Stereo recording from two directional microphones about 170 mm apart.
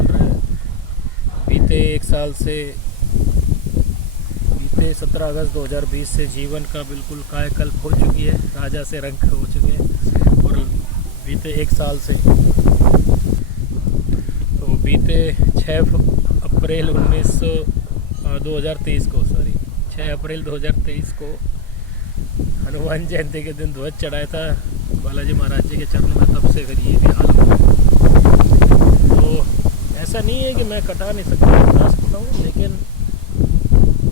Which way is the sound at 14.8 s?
10° left (ahead or behind).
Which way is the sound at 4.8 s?
15° left (ahead or behind).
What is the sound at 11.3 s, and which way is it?
Speech, 10° left (ahead or behind).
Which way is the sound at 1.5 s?
10° left (ahead or behind).